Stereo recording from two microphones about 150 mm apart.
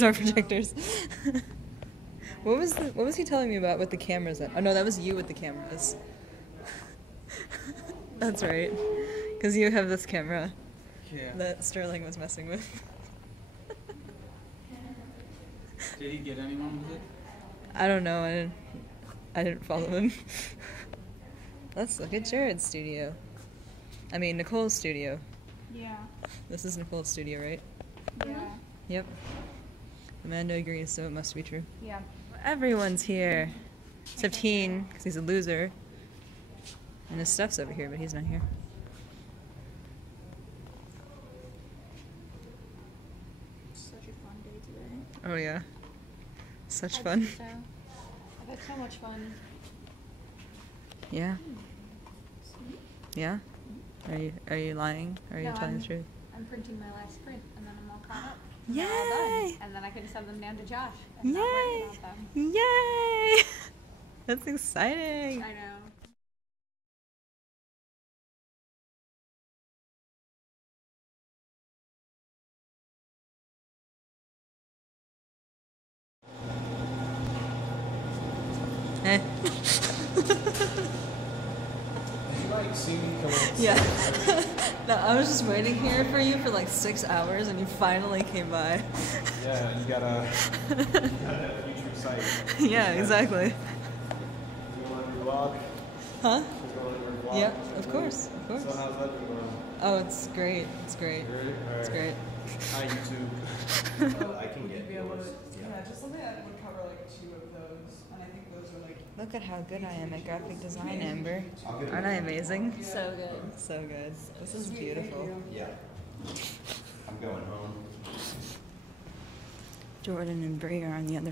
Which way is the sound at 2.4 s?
20° right (ahead or behind).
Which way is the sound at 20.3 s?
10° left (ahead or behind).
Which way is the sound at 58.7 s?
20° right (ahead or behind).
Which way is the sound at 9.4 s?
Centre (ahead or behind).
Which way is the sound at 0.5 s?
35° right (ahead or behind).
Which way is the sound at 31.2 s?
40° right (ahead or behind).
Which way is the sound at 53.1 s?
10° right (ahead or behind).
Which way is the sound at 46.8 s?
5° right (ahead or behind).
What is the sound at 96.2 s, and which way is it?
A woman's voice, 30° right (ahead or behind).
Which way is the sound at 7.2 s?
20° right (ahead or behind).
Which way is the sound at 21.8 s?
10° right (ahead or behind).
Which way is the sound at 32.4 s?
15° right (ahead or behind).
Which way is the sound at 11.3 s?
15° right (ahead or behind).